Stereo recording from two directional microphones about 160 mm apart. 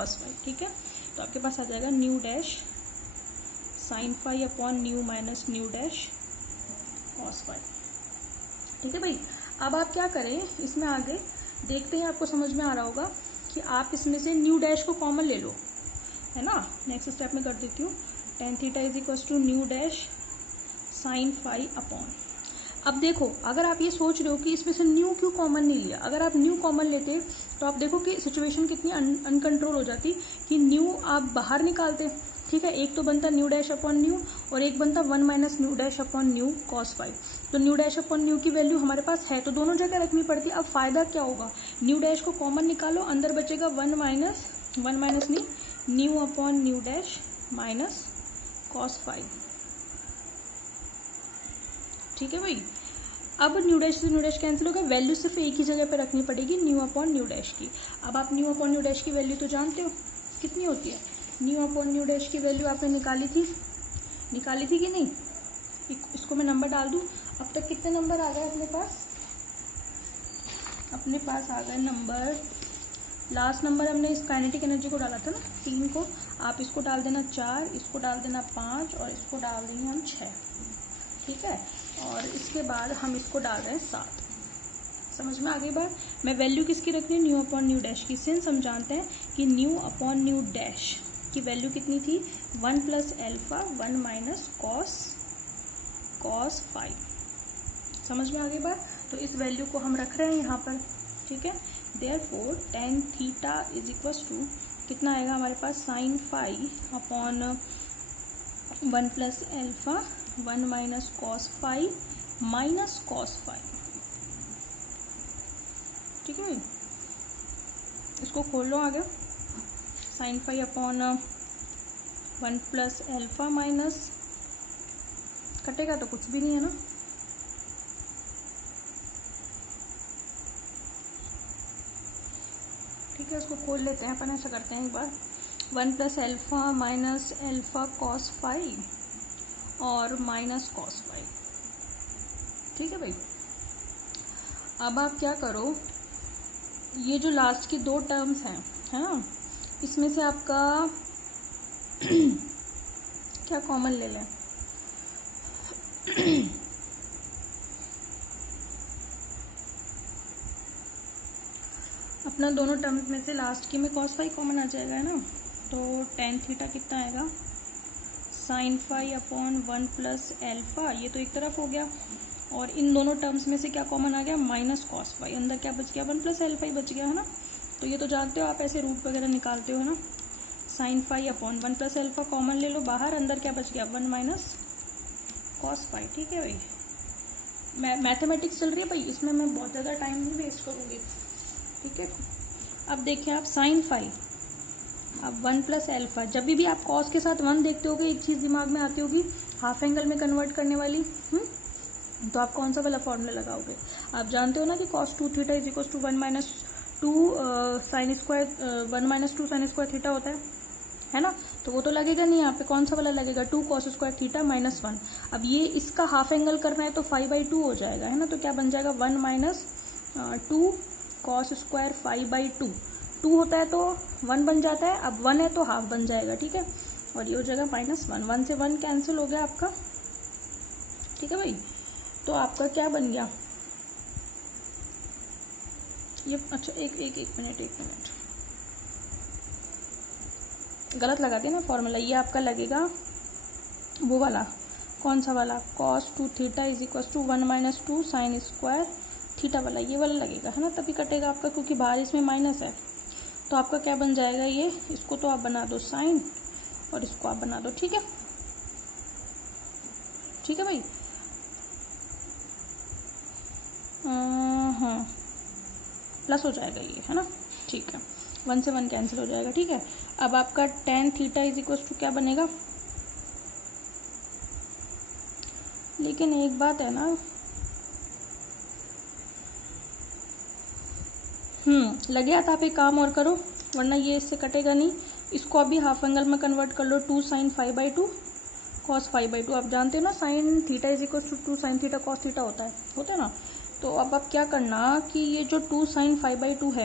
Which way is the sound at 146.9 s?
30° left (ahead or behind).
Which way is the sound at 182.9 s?
40° left (ahead or behind).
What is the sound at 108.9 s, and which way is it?
Speech, 35° left (ahead or behind).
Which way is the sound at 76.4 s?
35° left (ahead or behind).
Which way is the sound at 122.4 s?
35° left (ahead or behind).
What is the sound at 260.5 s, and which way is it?
Speech, 25° left (ahead or behind).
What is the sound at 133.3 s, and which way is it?
A woman's voice, 25° left (ahead or behind).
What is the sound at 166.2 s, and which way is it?
A woman's voice, 45° left (ahead or behind).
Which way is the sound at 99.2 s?
10° left (ahead or behind).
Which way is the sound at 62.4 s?
25° left (ahead or behind).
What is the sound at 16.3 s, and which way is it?
A woman's voice, 40° left (ahead or behind).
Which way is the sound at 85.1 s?
25° left (ahead or behind).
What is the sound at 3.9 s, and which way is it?
A woman's voice, 40° left (ahead or behind).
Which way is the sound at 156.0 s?
30° left (ahead or behind).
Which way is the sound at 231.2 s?
25° left (ahead or behind).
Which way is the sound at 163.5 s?
30° left (ahead or behind).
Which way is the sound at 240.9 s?
25° left (ahead or behind).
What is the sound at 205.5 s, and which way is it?
Speech, 10° left (ahead or behind).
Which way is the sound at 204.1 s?
30° left (ahead or behind).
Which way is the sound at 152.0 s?
25° left (ahead or behind).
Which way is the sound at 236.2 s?
25° left (ahead or behind).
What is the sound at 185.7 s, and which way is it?
Speech, 45° left (ahead or behind).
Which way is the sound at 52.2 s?
35° left (ahead or behind).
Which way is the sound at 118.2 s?
35° left (ahead or behind).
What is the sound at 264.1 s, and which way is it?
A woman's voice, 30° left (ahead or behind).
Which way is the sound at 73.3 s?
30° left (ahead or behind).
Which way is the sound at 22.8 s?
30° left (ahead or behind).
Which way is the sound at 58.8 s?
30° left (ahead or behind).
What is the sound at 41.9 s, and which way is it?
Speech, 35° left (ahead or behind).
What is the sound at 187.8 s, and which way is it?
Speech, 40° left (ahead or behind).